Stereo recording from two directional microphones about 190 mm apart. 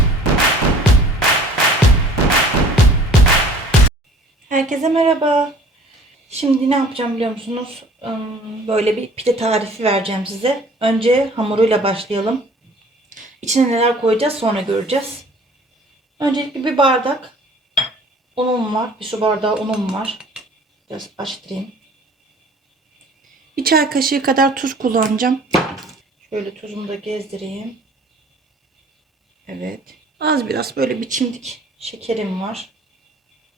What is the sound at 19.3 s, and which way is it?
Speech, centre (ahead or behind).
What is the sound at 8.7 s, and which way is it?
A woman's voice, 35° right (ahead or behind).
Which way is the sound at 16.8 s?
30° right (ahead or behind).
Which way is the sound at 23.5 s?
50° right (ahead or behind).